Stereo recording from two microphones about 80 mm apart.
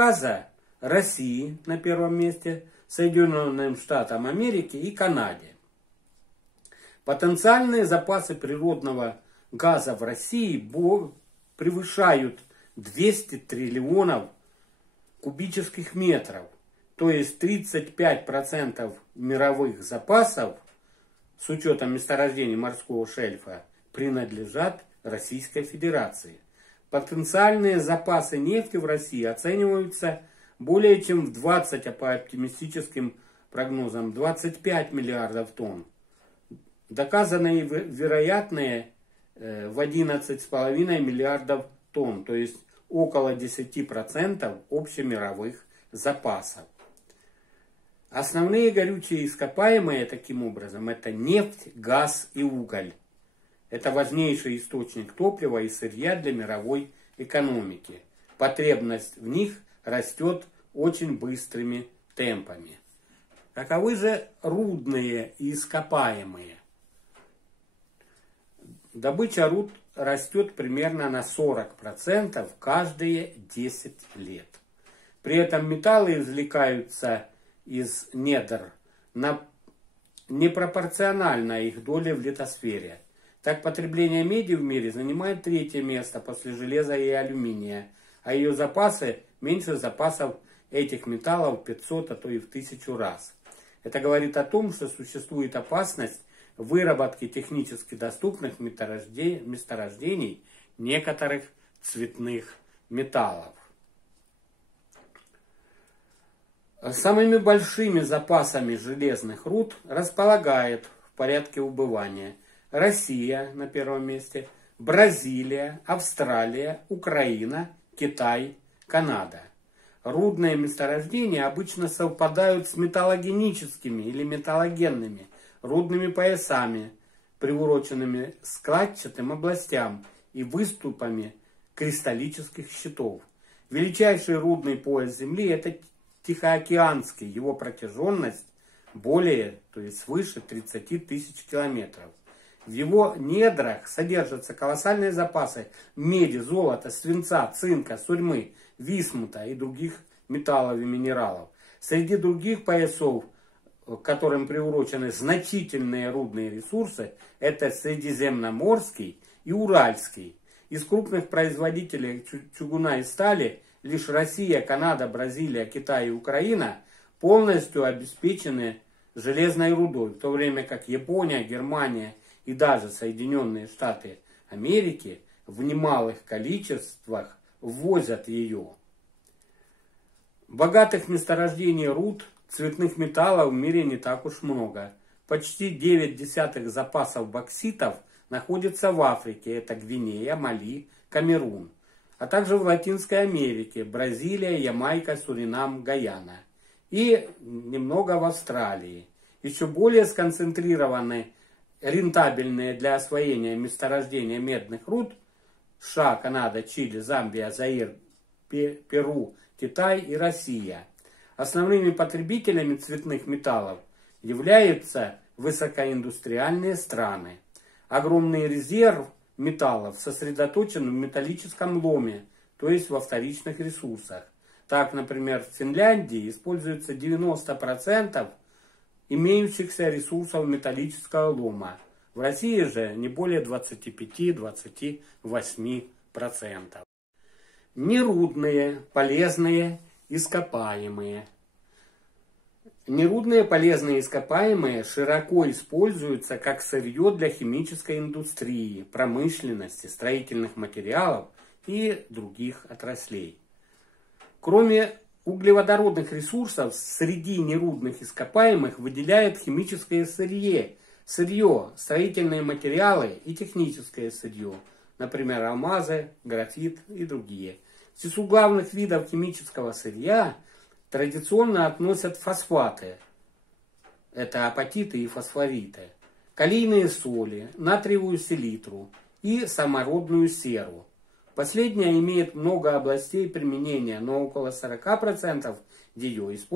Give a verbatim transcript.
Газа России на первом месте, Соединенным Штатам Америки и Канаде. Потенциальные запасы природного газа в России превышают двести триллионов кубических метров. То есть тридцать пять процентов мировых запасов с учетом месторождений морского шельфа принадлежат Российской Федерации. Потенциальные запасы нефти в России оцениваются более чем в двадцать, а по оптимистическим прогнозам двадцать пять миллиардов тонн. Доказанные вероятные в одиннадцать с половиной миллиардов тонн, то есть около десяти процентов общемировых запасов. Основные горючие ископаемые, таким образом, это нефть, газ и уголь. Это важнейший источник топлива и сырья для мировой экономики. Потребность в них растет очень быстрыми темпами. Каковы же рудные и ископаемые? Добыча руд растет примерно на сорок процентов каждые десять лет. При этом металлы извлекаются из недр на непропорционально их доле в литосфере. Так, потребление меди в мире занимает третье место после железа и алюминия, а ее запасы меньше запасов этих металлов в пятьсот, а то и в тысячу раз. Это говорит о том, что существует опасность выработки технически доступных месторождений некоторых цветных металлов. Самыми большими запасами железных руд располагает в порядке убывания Россия на первом месте, Бразилия, Австралия, Украина, Китай, Канада. Рудные месторождения обычно совпадают с металлогеническими или металлогенными рудными поясами, приуроченными к складчатым областям и выступами кристаллических щитов. Величайший рудный пояс Земли – это Тихоокеанский, его протяженность более, то есть свыше тридцати тысяч километров. В его недрах содержатся колоссальные запасы меди, золота, свинца, цинка, сурьмы, висмута и других металлов и минералов. Среди других поясов, к которым приурочены значительные рудные ресурсы, это Средиземноморский и Уральский. Из крупных производителей чугуна и стали лишь Россия, Канада, Бразилия, Китай и Украина полностью обеспечены железной рудой, в то время как Япония, Германия и даже Соединенные Штаты Америки в немалых количествах ввозят ее. Богатых месторождений руд, цветных металлов в мире не так уж много. Почти девять десятых запасов бокситов находится в Африке, это Гвинея, Мали, Камерун, а также в Латинской Америке, Бразилия, Ямайка, Суринам, Гаяна и немного в Австралии. Еще более сконцентрированы рентабельные для освоения месторождения медных руд США, Канада, Чили, Замбия, Заир, Перу, Китай и Россия. Основными потребителями цветных металлов являются высокоиндустриальные страны. Огромный резерв металлов сосредоточен в металлическом ломе, то есть во вторичных ресурсах. Так, например, в Финляндии используется девяносто процентов имеющихся ресурсов металлического лома. В России же не более двадцати пяти — двадцати восьми процентов. Нерудные, полезные, ископаемые. Нерудные полезные ископаемые широко используются как сырье для химической индустрии, промышленности, строительных материалов и других отраслей. Кроме углеводородных ресурсов, среди нерудных ископаемых выделяют химическое сырье, сырье, строительные материалы и техническое сырье, например, алмазы, графит и другие. К числу главных видов химического сырья традиционно относят фосфаты, это апатиты и фосфориты, калийные соли, натриевую селитру и самородную серу. Последняя имеет много областей применения, но около сорока процентов ее используется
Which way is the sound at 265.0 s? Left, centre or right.
Left.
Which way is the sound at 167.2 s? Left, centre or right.
Left.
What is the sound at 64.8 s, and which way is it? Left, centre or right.
Speech, left.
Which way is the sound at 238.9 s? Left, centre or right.
Left.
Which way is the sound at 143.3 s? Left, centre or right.
Left.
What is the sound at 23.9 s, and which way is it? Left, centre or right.
Speech, left.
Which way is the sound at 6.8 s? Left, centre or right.
Left.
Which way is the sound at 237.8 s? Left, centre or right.
Centre.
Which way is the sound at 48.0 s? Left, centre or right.
Left.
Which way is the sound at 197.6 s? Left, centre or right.
Left.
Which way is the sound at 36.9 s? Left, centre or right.
Left.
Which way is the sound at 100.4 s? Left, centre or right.
Centre.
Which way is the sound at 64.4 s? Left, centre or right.
Left.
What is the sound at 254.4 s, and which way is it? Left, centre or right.
Speech, left.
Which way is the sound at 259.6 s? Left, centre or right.
Left.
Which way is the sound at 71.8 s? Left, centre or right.
Left.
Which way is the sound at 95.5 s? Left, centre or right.
Left.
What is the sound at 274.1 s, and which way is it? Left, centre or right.
Speech, left.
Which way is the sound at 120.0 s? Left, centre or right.
Left.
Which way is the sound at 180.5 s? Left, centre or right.
Left.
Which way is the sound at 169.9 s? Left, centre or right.
Left.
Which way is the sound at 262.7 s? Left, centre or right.
Left.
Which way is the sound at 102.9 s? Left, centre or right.
Left.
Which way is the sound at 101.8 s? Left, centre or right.
Centre.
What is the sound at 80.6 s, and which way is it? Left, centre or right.
Speech, left.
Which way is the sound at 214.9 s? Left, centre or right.
Left.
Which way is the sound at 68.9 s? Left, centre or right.
Left.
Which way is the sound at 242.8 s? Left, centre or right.
Left.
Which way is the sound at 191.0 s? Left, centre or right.
Left.